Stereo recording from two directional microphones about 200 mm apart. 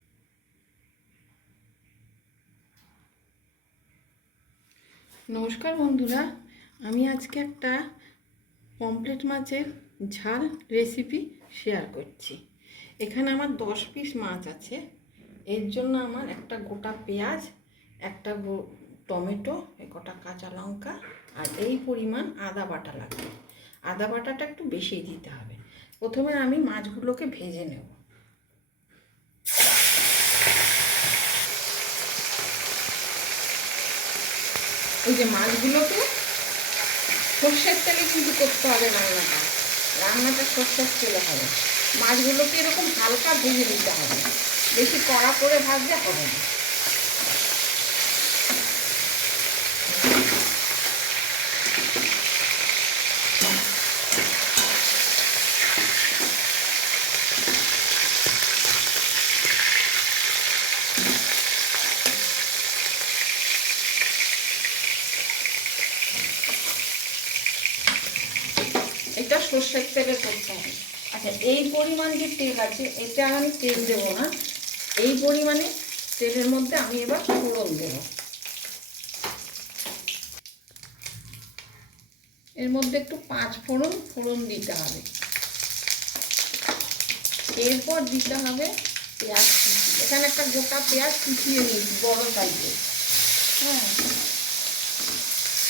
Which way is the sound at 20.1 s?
80° left.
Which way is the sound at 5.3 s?
65° left (ahead or behind).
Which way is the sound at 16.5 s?
70° left (ahead or behind).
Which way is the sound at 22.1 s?
75° left (ahead or behind).